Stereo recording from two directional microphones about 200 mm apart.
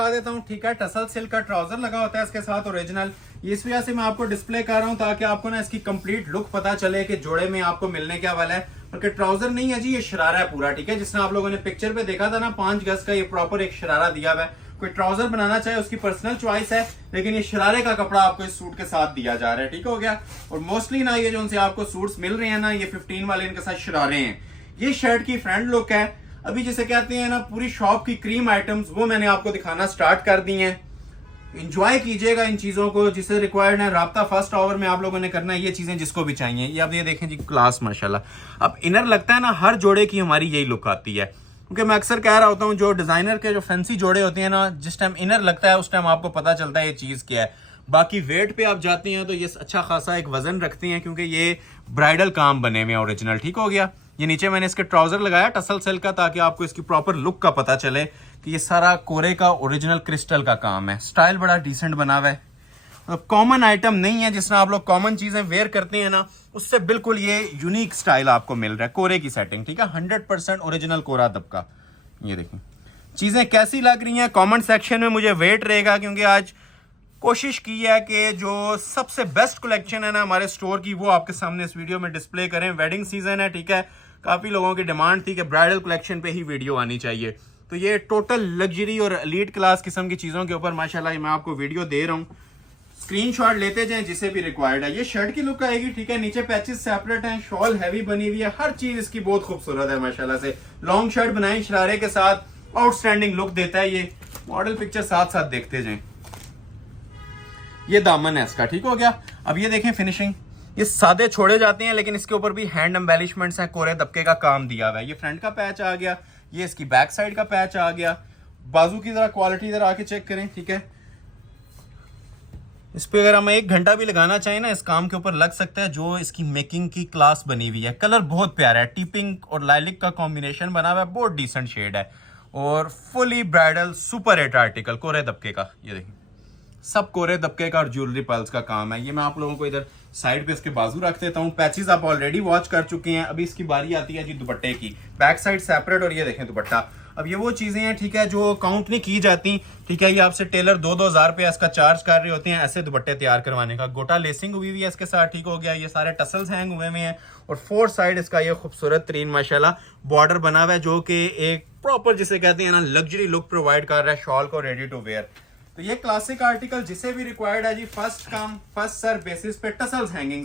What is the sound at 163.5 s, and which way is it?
Speech, 30° right (ahead or behind).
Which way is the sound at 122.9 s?
35° right (ahead or behind).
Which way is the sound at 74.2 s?
Centre (ahead or behind).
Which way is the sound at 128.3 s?
35° right (ahead or behind).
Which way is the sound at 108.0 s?
Centre (ahead or behind).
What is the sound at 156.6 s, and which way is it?
Speech, 35° right (ahead or behind).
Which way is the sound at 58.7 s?
20° right (ahead or behind).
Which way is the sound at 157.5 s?
20° right (ahead or behind).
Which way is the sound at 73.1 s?
20° left (ahead or behind).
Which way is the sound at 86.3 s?
5° right (ahead or behind).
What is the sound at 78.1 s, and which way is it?
Speech, 15° right (ahead or behind).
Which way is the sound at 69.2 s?
15° left (ahead or behind).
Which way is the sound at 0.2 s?
20° right (ahead or behind).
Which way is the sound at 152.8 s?
40° right (ahead or behind).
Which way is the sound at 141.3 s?
Centre (ahead or behind).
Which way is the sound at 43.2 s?
25° right (ahead or behind).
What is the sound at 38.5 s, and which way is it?
Speech, 5° right (ahead or behind).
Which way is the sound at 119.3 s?
25° right (ahead or behind).